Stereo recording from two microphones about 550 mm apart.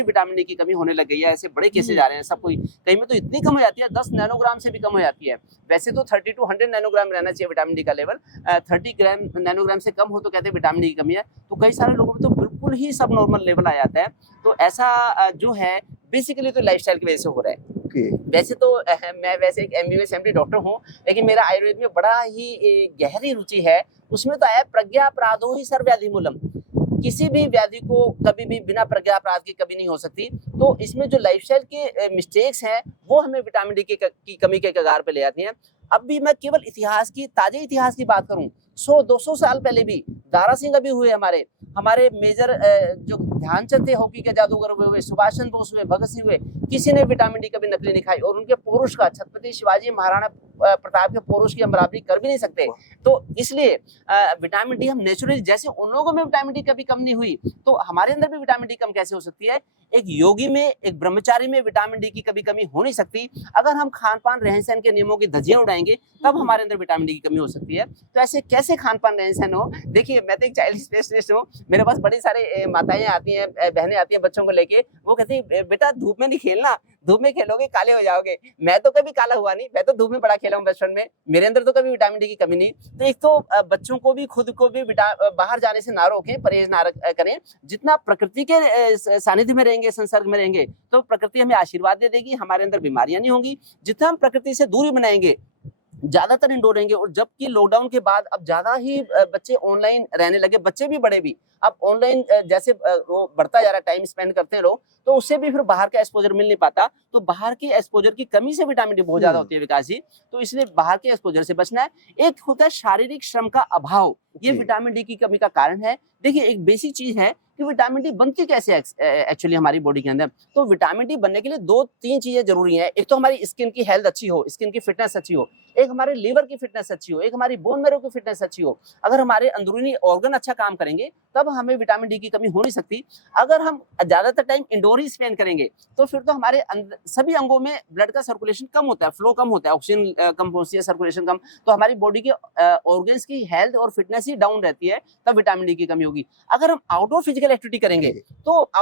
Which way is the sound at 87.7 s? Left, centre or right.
Right.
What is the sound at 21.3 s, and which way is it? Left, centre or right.
Speech, right.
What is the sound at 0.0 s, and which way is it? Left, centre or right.
Speech, right.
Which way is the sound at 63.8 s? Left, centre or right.
Right.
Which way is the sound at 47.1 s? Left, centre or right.
Right.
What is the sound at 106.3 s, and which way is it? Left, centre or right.
Speech, right.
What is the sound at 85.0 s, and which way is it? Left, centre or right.
Speech, right.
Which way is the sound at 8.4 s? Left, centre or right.
Right.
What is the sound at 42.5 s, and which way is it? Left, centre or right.
Speech, right.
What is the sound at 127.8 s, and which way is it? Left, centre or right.
Speech, right.